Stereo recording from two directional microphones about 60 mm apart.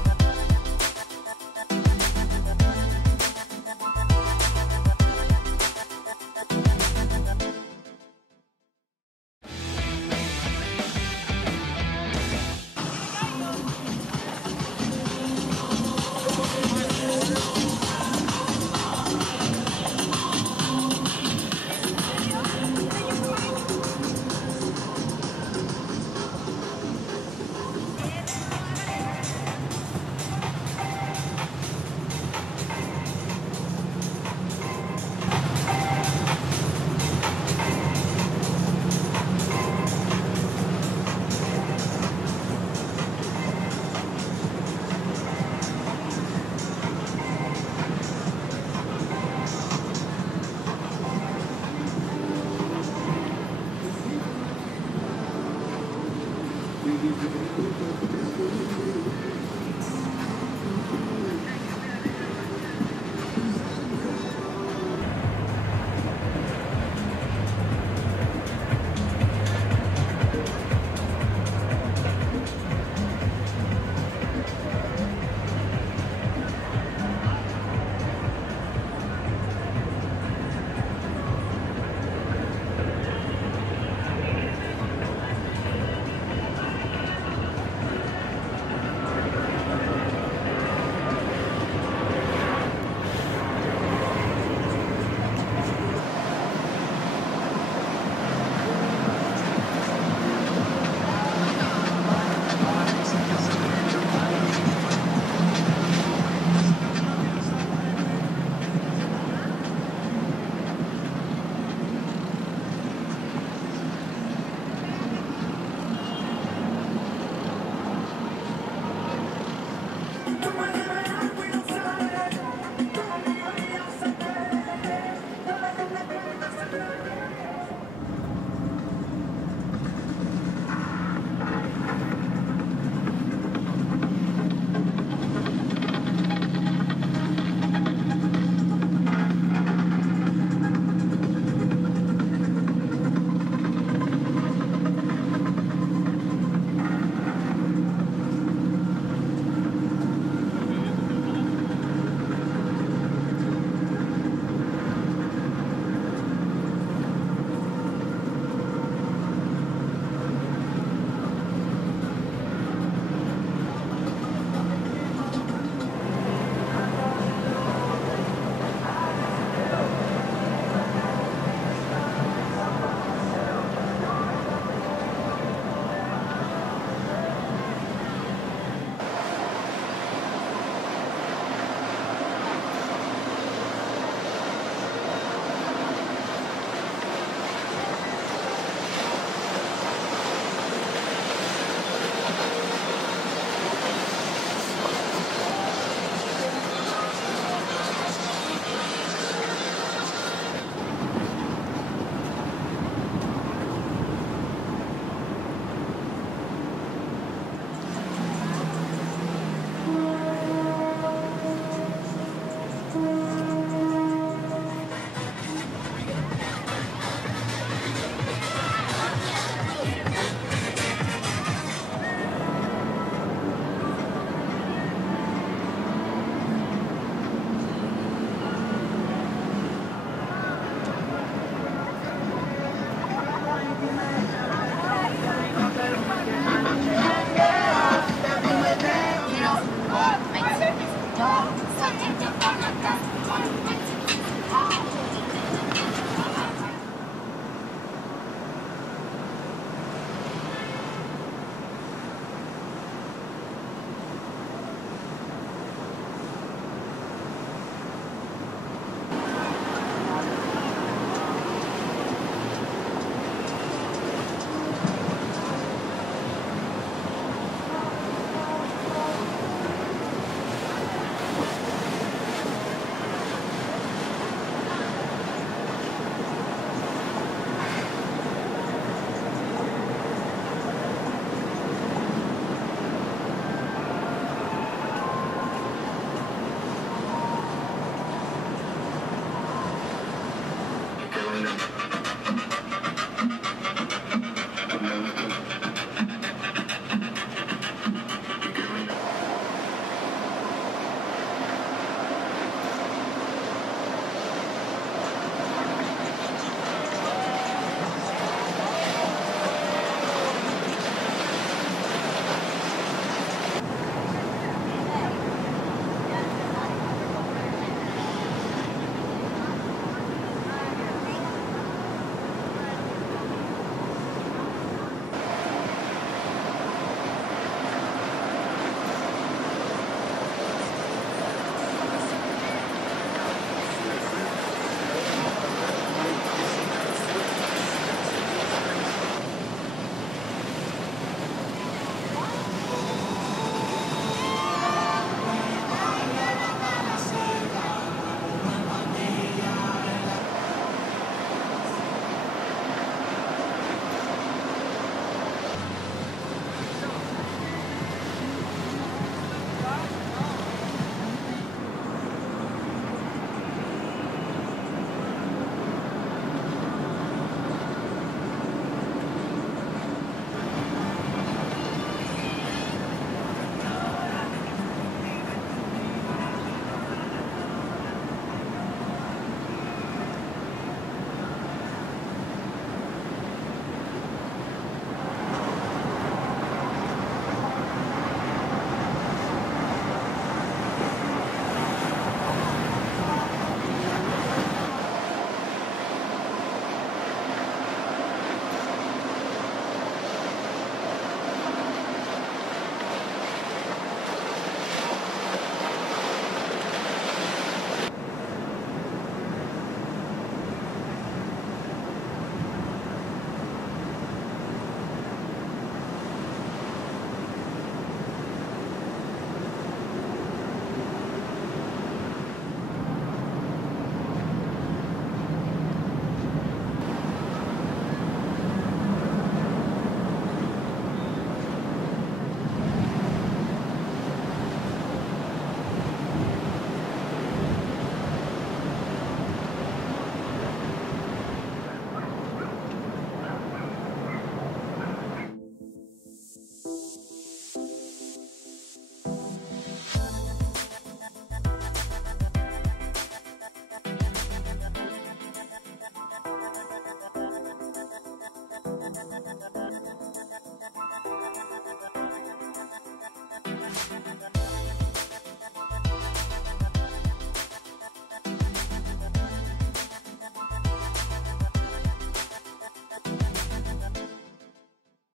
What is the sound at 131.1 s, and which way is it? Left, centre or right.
Music, left.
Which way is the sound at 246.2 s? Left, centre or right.
Centre.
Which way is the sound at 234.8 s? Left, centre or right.
Left.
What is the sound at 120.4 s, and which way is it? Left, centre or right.
Music, right.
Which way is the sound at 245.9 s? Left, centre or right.
Centre.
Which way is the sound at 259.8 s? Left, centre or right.
Centre.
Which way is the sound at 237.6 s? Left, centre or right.
Centre.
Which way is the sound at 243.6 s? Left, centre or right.
Right.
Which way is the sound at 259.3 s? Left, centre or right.
Centre.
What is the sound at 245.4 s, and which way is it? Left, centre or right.
Train, centre.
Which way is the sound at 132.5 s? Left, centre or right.
Left.